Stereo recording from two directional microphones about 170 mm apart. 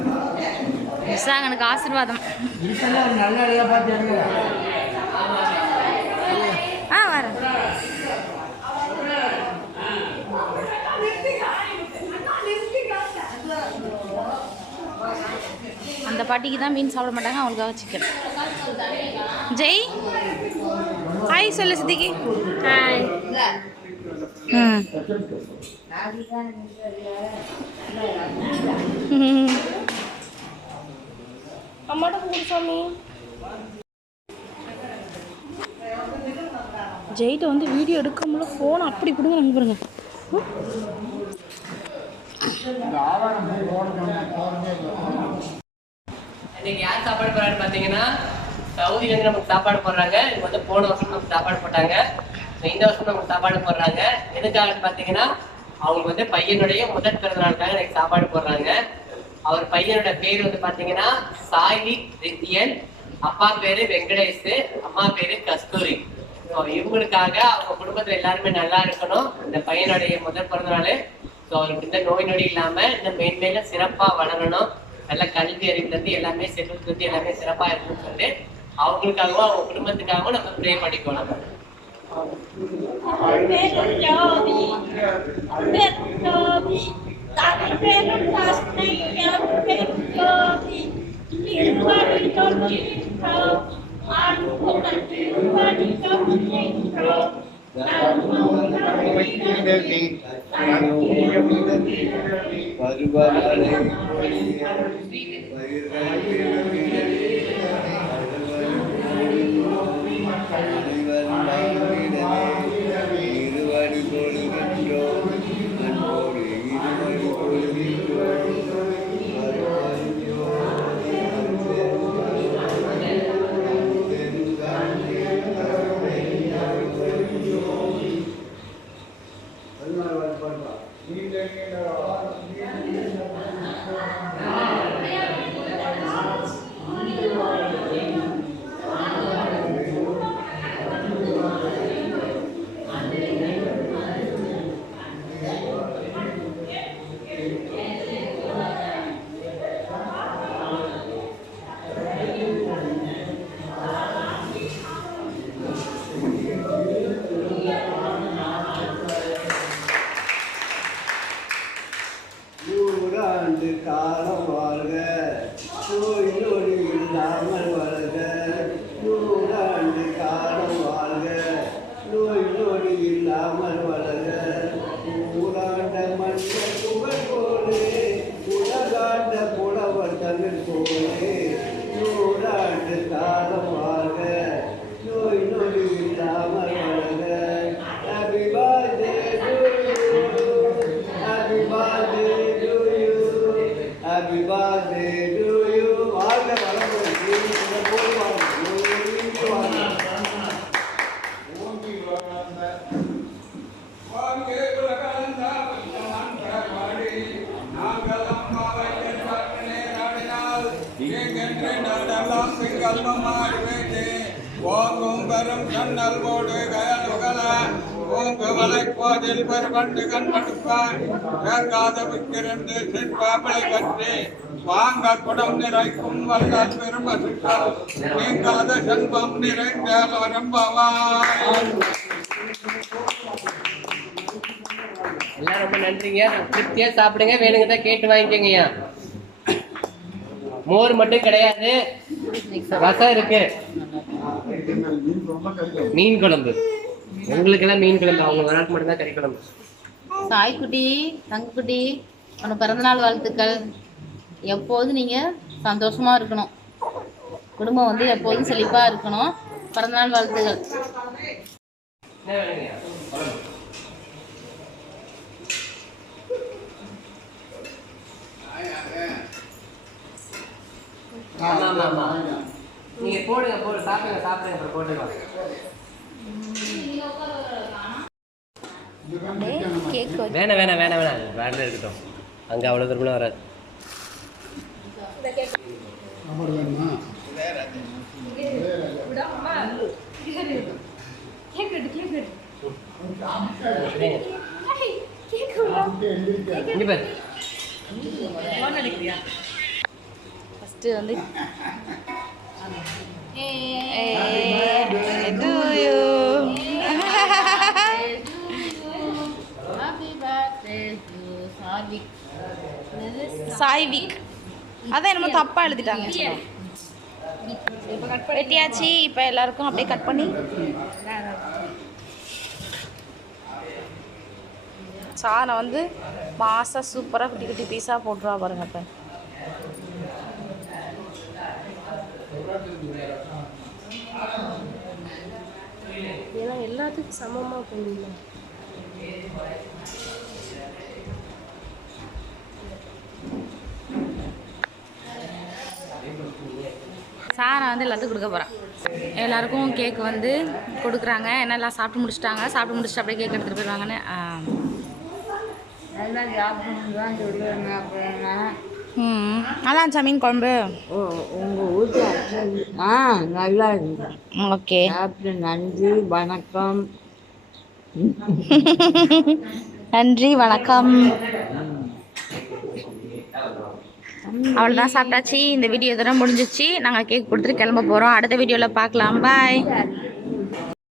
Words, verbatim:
విశాఖనికి ఆశీర్వాదం. அந்த பாட்டிக்கு தான் மீன் சாப்பிட மாட்டாங்க, அவங்களுக்காக சிக்கன். ஜெய் ஹாய் சொல்லு சித்திக்கு. ஹாய். ம் அம்மாட்ட கூப்பிடு சாமி. ஜெயிட்ட வந்து வீடியோ எடுக்க முடியல, ஃபோன் அப்படி கொடுங்க அனுப்புறங்க. இன்னைக்கு யார் சாப்பாடு போறான்னு பார்த்தீங்கன்னா சவுதியிலேருந்து நமக்கு சாப்பாடு போடுறாங்க. இது வந்து போன வருஷம் நமக்கு சாப்பாடு போட்டாங்க, இந்த வருஷம் நமக்கு சாப்பாடு போடுறாங்க. எதுக்காகன்னு பார்த்தீங்கன்னா அவங்களுக்கு வந்து பையனுடைய முதல் பிறந்த நாளுக்காக எனக்கு சாப்பாடு போடுறாங்க. அவர் பையனோட பேர் வந்து பார்த்தீங்கன்னா சாயி ரித்தியன், அப்பா பேரு வெங்கடேஷ், அம்மா பேரு கஸ்தூரி. ஸோ இவங்களுக்காக அவங்க குடும்பத்தில் எல்லாருமே நல்லா இருக்கணும். இந்த பையனுடைய முதல் பிறந்த நாள். ஸோ அவருக்கு இந்த நோய் நொடி இல்லாமல் இந்த மேன்மேலும் சிறப்பாக வளரணும், நல்ல கல்வி அறிவுலேருந்து எல்லாமே செல்வத்துலேருந்து எல்லாமே சிறப்பாக இருக்குன்னு சொல்லிட்டு அவங்களுக்காகவும் அவங்க குடும்பத்துக்காகவும் நம்ம ப்ரே பண்ணிக்கணும். காலம் வாழ்க, நோய் நொடி இல்லாமல் வாழ்க. நூறாண்டு காலம் வாழ்க, நோய் நொடி இல்லாமல் வாழ்க. ஊராண்ட மன்னர் புகழ் போலே, உலகாண்ட புலவர் தமிழ் போலே. நூறாண்டு காலம் வாழ்க, நோய் நொடி இல்லாமல் வாழ்க. Happy birthday to you, happy birthday to you, happy birthday to you. வாழ்க வளமுடன், நீங்க போய் வாங்க, நீங்க வாங்க. பெரும் கண்ணல் போடு கயலுகல பூங்கு வளைப்போதில் பெருமண்டு கண்படுப்பான் வேங்காத விக்கிரண்டு சிற்பாப்பளை பற்றி வாங்க குடம் நிறைக்கும் வல்லால் பெரும சுற்றல் நீங்காத செல்வம் நிறைந்த வரம்பவாய். எல்லாம் ரொம்ப நன்றிங்க. திருப்தியா சாப்பிடுங்க, வேணுங்கதா கேட்டு வாங்கிக்கங்கய்யா. மோர் மட்டும் கிடையாது, ரசம் இருக்கு, மீன் குழம்பு. உங்களுக்கு எல்லாம் மீன் குழம்பு, அவங்க ஒரு நாள் மட்டும் தான் கறி குழம்பு. சாய்க்குட்டி, தங்கக்குட்டி, உனக்கு பிறந்தநாள் வாழ்த்துக்கள். எப்போதும் நீங்க சந்தோஷமா இருக்கணும், குடும்பம் வந்து எப்போதும் செழிப்பா இருக்கணும். பிறந்தநாள் வாழ்த்துக்கள். ஆமா ஆமா ஆமா நீங்க போடுங்க, போடு, சாப்பிடுங்க சாப்பிடுங்க, அப்புறம் போட்டுக்கலாம். வேணாம் வேணாம் வேணாம் வேணாம் வேண்டாம் இருக்கட்டும். அங்கே அவ்வளோ தூரம்லாம் வராது. ஃபஸ்ட்டு வந்து to you. Happy birthday to Saivik. சாய்விக். அதான் என்னமோ தப்பா எழுதிட்டாங்க. இப்போ கட் பண்ணியாச்சு. இப்போ எல்லாருக்கும் அப்படியே கட் பண்ணி சாணம் வந்து மாசா சூப்பராக குட்டி குட்டி பீஸாக போட்டுருவா பாருங்க. இப்போ ஏன்னா எல்லாத்துக்கும் சமமாக போடணும். சாரை வந்து எல்லாத்துக்கும் கொடுக்க போகிறேன். எல்லாருக்கும் கேக் வந்து கொடுக்குறாங்க. ஏன்னா எல்லாம் சாப்பிட்டு முடிச்சிட்டாங்க. சாப்பிட்டு முடிச்சுட்டு அப்படியே கேக் எடுத்துகிட்டு போயிடுவாங்கன்னு ம் நல்லா இருந்துச்சா மீன் குழம்பு? உங்கள் ஊருக்கு ஆ நல்லா இருக்கு. ஓகே, நன்றி வணக்கம். நன்றி வணக்கம். அவ்வளோதான், சாப்பிட்டாச்சு. இந்த வீடியோ இதெல்லாம் முடிஞ்சிச்சு. நாங்கள் கேக் கொடுத்துட்டு கிளம்ப போகிறோம். அடுத்த வீடியோவில் பார்க்கலாம். பாய்.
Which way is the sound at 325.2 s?
Centre (ahead or behind).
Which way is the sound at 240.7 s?
45° right (ahead or behind).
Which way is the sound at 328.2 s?
10° right (ahead or behind).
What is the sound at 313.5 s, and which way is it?
A woman's voice, 5° right (ahead or behind).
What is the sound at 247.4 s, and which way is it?
A woman's voice, 60° right (ahead or behind).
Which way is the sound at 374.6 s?
10° left (ahead or behind).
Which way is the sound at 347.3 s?
5° right (ahead or behind).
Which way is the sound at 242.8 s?
20° right (ahead or behind).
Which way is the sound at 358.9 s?
35° left (ahead or behind).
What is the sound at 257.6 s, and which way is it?
A woman's voice, 10° left (ahead or behind).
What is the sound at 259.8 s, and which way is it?
A woman's voice, 10° right (ahead or behind).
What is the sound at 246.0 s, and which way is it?
Speech, 55° right (ahead or behind).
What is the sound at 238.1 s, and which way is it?
A woman's voice, 70° right (ahead or behind).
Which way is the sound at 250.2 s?
15° left (ahead or behind).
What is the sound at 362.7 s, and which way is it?
A woman's voice, 5° left (ahead or behind).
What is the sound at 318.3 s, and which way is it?
A woman's voice, 5° right (ahead or behind).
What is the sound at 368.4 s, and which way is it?
A woman's voice, centre (ahead or behind).